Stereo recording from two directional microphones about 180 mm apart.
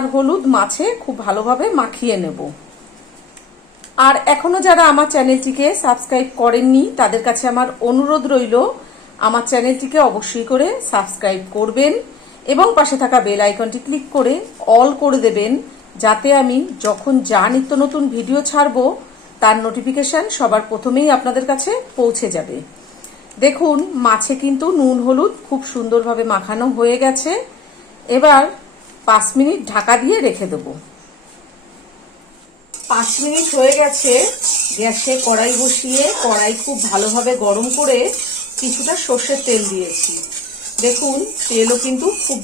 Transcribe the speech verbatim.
হলুদ মাছে খুব ভালোভাবে মাখিয়ে নেব। আর এখনো যারা আমার চ্যানেলটিকে সাবস্ক্রাইব করেননি তাদের কাছে আমার অনুরোধ রইল, আমার চ্যানেলটিকে অবশ্যই করে সাবস্ক্রাইব করবেন এবং পাশে থাকা বেল আইকনটি ক্লিক করে অল করে দেবেন, যাতে আমি যখন যা নিত্য নতুন ভিডিও ছাড়বো তার নোটিফিকেশন সবার প্রথমেই আপনাদের কাছে পৌঁছে যাবে। দেখুন মাছে কিন্তু নুন হলুদ খুব সুন্দরভাবে মাখানো হয়ে গেছে। এবার পাঁচ মিনিট ঢাকা দিয়ে রেখে দেব। পাঁচ মিনিট হয়ে গেছে। গ্যাসে কড়াই বসিয়ে কড়াই খুব ভালোভাবে গরম করে কিছুটা সর্ষের তেল দিয়েছি। দেখুন তেলও কিন্তু খুব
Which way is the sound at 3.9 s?
25° left (ahead or behind).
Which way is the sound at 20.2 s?
25° left (ahead or behind).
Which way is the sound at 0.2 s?
25° left (ahead or behind).